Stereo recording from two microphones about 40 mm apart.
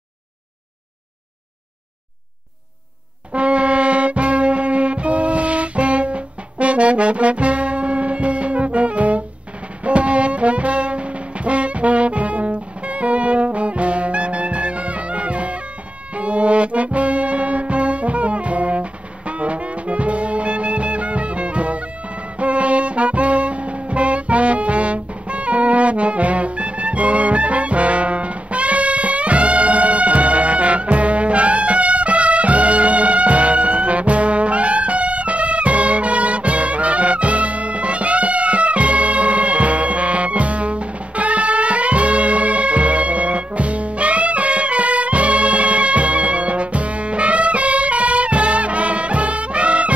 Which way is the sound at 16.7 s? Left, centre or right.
Right.